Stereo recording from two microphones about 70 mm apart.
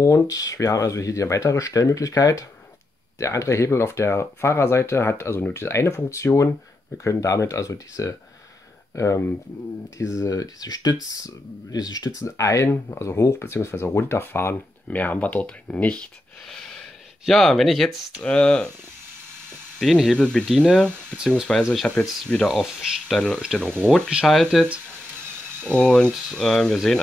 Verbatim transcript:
Und wir haben also hier die weitere Stellmöglichkeit. Der andere Hebel auf der Fahrerseite hat also nur diese eine Funktion. Wir können damit also diese, ähm, diese, diese, Stütz, diese Stützen ein, also hoch bzw. runterfahren. Mehr haben wir dort nicht. Ja, wenn ich jetzt äh, den Hebel bediene, beziehungsweise ich habe jetzt wieder auf Stell Stellung Rot geschaltet und äh, wir sehen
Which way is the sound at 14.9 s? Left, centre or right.
Left.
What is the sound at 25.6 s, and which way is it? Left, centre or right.
Speech, centre.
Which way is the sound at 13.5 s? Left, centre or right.
Left.